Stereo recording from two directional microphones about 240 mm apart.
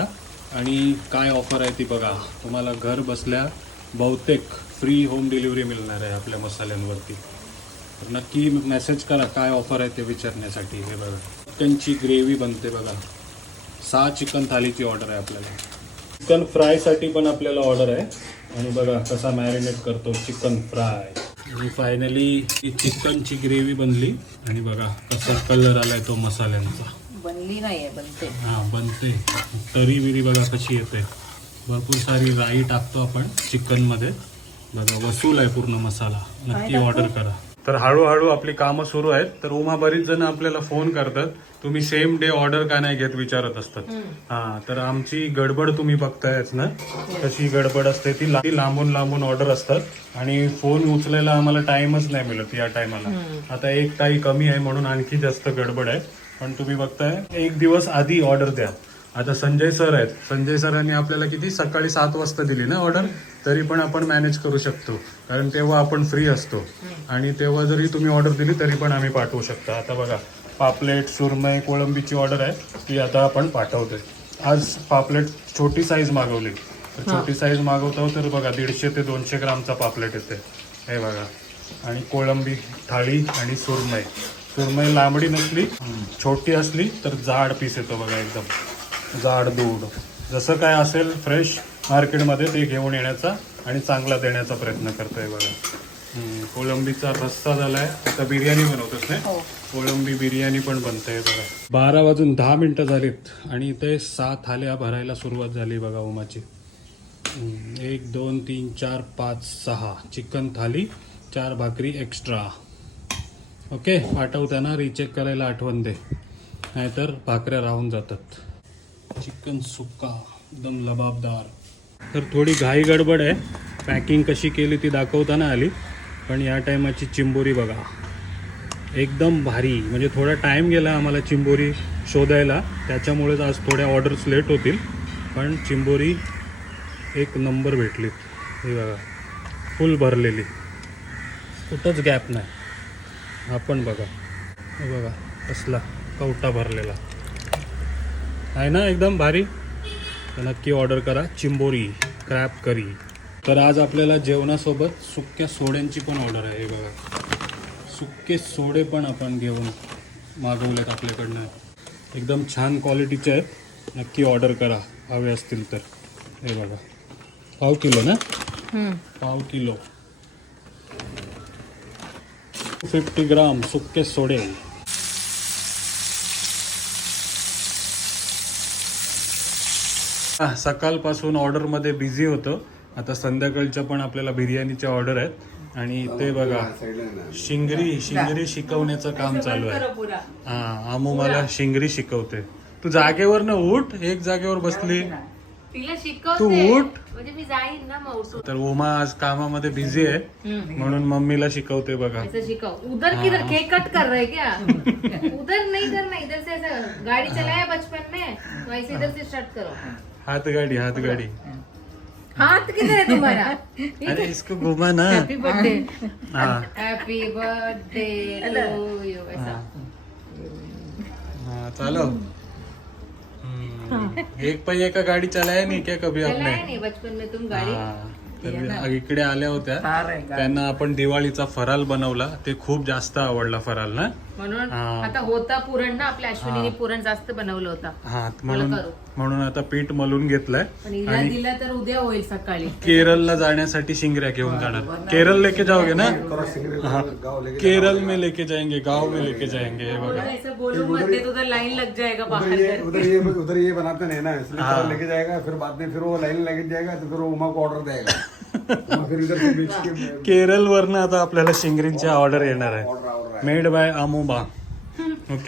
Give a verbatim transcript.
आणि काय ऑफर आहे ती बघा. तुम्हाला घर बसल्या बहुतेक फ्री होम डिलिव्हरी मिळणार आहे आपल्या मसाल्यांवरती. तर नक्की मेसेज करा काय ऑफर आहे ते विचारण्यासाठी. हे बघा चिकनची ग्रेव्ही बनते बघा. सहा चिकन थालीची ऑर्डर आहे आपल्याला. चिकन फ्रायसाठी पण आपल्याला ऑर्डर आहे. आणि बघा कसा मॅरिनेट करतो चिकन फ्राय. आणि फायनली ही चिकनची ग्रेव्ही बनली. आणि बघा कसा कलर आलाय तो मसाल्यांचा. बनली नाही बनते. हां बनते. तरी बिरी बघा कशी येते. भरपूर सारी राई टाकतो आपण चिकनमध्ये. बघा वसूल आहे पूर्ण मसाला. नक्की ऑर्डर करा. तर हळूहळू आपली कामं सुरू आहेत. तर उमा बरीच जण आपल्याला फोन करतात तुम्ही सेम डे ऑर्डर का नाही घेत विचारत असतात. हा तर आमची गडबड तुम्ही बघतायच ना कशी गडबड असते ती. लांबून लांबून ऑर्डर असतात आणि फोन उचलायला आम्हाला टाइमच नाही मिळत या टायमाला. आता एक ताई कमी आहे म्हणून आणखी जास्त गडबड आहे. पण तुम्ही बघताय एक दिवस आधी ऑर्डर द्या. आता संजय सर आहेत. संजय सरांनी आपल्याला किती सकाळी सात वाजता दिली ना ऑर्डर. तरी पण आपण मॅनेज करू शकतो कारण तेव्हा आपण फ्री असतो. आणि तेव्हा जरी तुम्ही ऑर्डर दिली तरी पण आम्ही पाठवू शकता. आता बघा पापलेट सुरमई कोळंबीची ऑर्डर आहे ती आता आपण पाठवतोय. आज पापलेट छोटी साईज मागवली. तर छोटी साईज मागवतो तर बघा दीडशे ते दोनशे ग्रामचा पापलेट येते. हे बघा. आणि कोळंबी थाळी आणि सुरमई. सुरमई लांबडी नसली छोटी असली तर जाड पीस येतो बघा एकदम जाड दूध. जसं काय असेल फ्रेश मार्केटमध्ये ते घेऊन येण्याचा आणि चांगला देण्याचा प्रयत्न करतोय बघा. कोळंबीचा रस्सा झालाय. आता बिर्याणी बनवतोस ना. कोळंबी बिर्याणी पण बनते बघा. बारा वाजून दहा मिनिटं झालीत आणि इथे सात थाल्या भरायला सुरुवात झाली बघा उमाची. एक दोन तीन चार पाच सहा चिकन थाली चार भाकरी एक्स्ट्रा. ओके पाठवताना रिचेक करायला आठवण दे नाहीतर भाकऱ्या राहून जातात. चिकन सुक्का एकदम लबाबदार. तर थोडी घाई गडबड आहे. पॅकिंग कशी केली ती दाखवताना आली. पण या टायमाची चिंबोरी बघा एकदम भारी. म्हणजे थोडा टाईम गेला आम्हाला चिंबोरी शोधायला. त्याच्यामुळेच आज थोड्या ऑर्डर्स लेट होतील. पण चिंबोरी एक नंबर भेटली. हे बघा फुल भरलेली कुठंच गॅप नाही. आपण बघा हे बघा कसला कवटा भरलेला आहे ना एकदम भारी. तर नक्की ऑर्डर करा चिंबोरी क्रॅब करी. तर आज आपल्याला जेवणासोबत सुक्या सोड्यांची पण ऑर्डर आहे. हे बघा सुके सोडे पण आपण घेऊन मागवलेत आपल्याकडनं. एकदम छान क्वालिटीचे आहेत. नक्की ऑर्डर करा हवे असतील तर. हे बघा पाव किलो ना. पाव किलो फिफ्टी ग्राम सुके सोडे. सकाळपासून ऑर्डरमध्ये बिझी होतो. आता संध्याकाळच्या पण आपल्याला बिर्याणीच्या ऑर्डर आहेत. आणि ते बघा शिंगरी शिंगरी शिकवण्याचं काम चालू आहे. हा आमू मला शिंगरी शिकवते. तू जागेवर ना उठ. एक जागेवर बसली तू उठ. तर उमा आज कामामध्ये बिझी आहे म्हणून मम्मीला शिकवते बघा. उधर किधर केक कट कर रहे क्या? उधर नहीं करना इधर से. गाड़ी चलाया बचपन में वैसे इधर से स्टार्ट करो. हाथ गाड़ी हाथ गाड़ी. हाथ किधर है तुम्हारा? अरे इसको घुमा ना. Happy birthday. हाँ हैप्पी बर्थडे टू यू. ऐसा हाँ चलो. एक पहिए का गाड़ी चलाया नहीं क्या कभी आपने? चलाया नहीं बचपन में तुम गाड़ी. तर इकडे आल्या होत्या त्यांना आपण दिवाळीचा फराल बनवला. ते खूप जास्त आवडला फराल ना. म्हणून आता होता पुरण ना आपल्या अश्विनीने पुरण जास्त बनवलं होतं. हा म्हणून म्हणून आता पीठ मलून घेतलंय. आणि दिला तर उद्या होईल सकाळी. केरळला जाण्यासाठी शिंगऱ्या घेऊन जाणार. केरळ लेके जाओगे ना. केरळ में लेके जाएंगे गाव में लेके जाएंगे. ऐसा बोलो मत दे उधर लाइन लग जाएगा बाहर. उधर ये उधर ये बनाते नहीं ना इसलिए लेके जाएगा. फिर बाद में फिर वो लाइन लग जाएगा तो फिर वो उमा को ऑर्डर देगा. केरळ वरनं आता आपल्याला शिंगरींची ऑर्डर येणार आहे. Made by अमोबा. ओके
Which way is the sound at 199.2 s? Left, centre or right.
Centre.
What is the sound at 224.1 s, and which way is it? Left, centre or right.
Speech, centre.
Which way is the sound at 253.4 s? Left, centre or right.
Centre.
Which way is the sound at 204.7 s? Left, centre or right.
Centre.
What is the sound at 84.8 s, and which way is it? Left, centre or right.
Speech, centre.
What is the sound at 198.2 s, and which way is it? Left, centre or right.
Speech, centre.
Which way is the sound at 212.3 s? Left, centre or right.
Centre.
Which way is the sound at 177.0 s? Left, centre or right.
Centre.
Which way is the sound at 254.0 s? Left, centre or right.
Centre.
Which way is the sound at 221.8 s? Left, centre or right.
Centre.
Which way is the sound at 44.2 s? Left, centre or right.
Centre.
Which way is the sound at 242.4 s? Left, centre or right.
Centre.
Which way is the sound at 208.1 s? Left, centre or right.
Centre.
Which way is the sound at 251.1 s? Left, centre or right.
Centre.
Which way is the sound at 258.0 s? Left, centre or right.
Centre.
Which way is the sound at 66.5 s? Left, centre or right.
Centre.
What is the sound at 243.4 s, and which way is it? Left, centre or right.
A man's voice, centre.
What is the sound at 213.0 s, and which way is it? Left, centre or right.
A woman's voice, centre.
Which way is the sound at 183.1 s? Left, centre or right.
Centre.